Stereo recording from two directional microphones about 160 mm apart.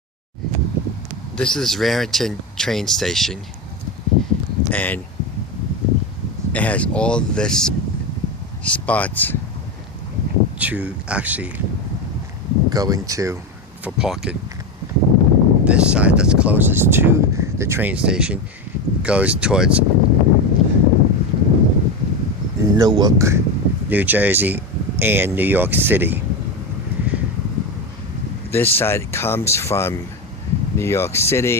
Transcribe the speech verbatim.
This is Raritan train station, and it has all this spots to actually go into for parking. This side that's closest to the train station goes towards Newark, New Jersey, and New York City. This side comes from New York City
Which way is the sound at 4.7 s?
10° left (ahead or behind).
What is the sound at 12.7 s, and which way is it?
Speech, 20° right (ahead or behind).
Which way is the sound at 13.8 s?
5° right (ahead or behind).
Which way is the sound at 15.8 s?
5° right (ahead or behind).